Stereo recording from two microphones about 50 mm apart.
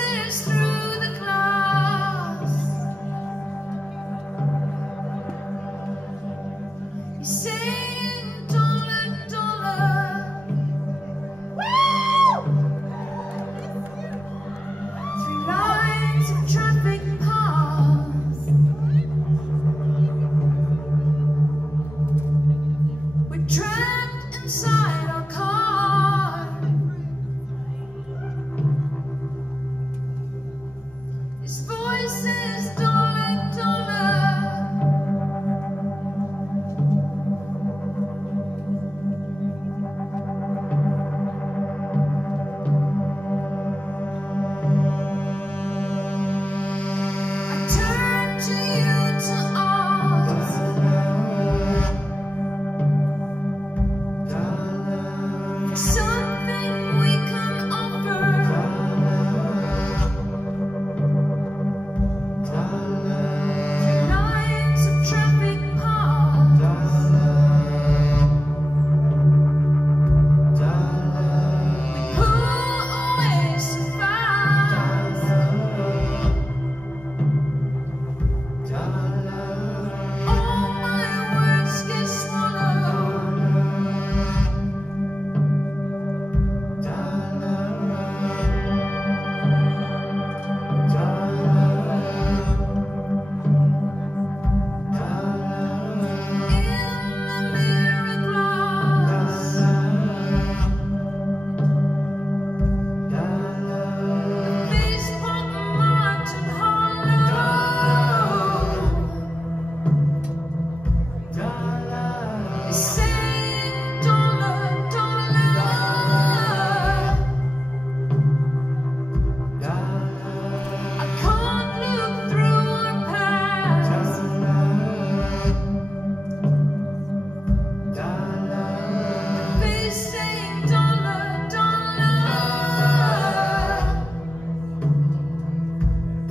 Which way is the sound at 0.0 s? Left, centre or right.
Left.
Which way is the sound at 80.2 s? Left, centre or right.
Left.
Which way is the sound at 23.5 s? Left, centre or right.
Left.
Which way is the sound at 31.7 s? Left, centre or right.
Left.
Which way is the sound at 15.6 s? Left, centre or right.
Left.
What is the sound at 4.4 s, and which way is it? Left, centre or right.
Music, left.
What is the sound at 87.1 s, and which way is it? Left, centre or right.
Music, left.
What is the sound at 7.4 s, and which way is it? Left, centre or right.
Music, left.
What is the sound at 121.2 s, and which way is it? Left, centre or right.
Music, left.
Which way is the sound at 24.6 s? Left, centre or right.
Left.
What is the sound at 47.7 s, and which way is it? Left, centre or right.
Music, left.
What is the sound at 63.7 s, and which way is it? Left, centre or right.
Music, left.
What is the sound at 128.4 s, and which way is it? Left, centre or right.
Music, left.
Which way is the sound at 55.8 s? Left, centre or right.
Left.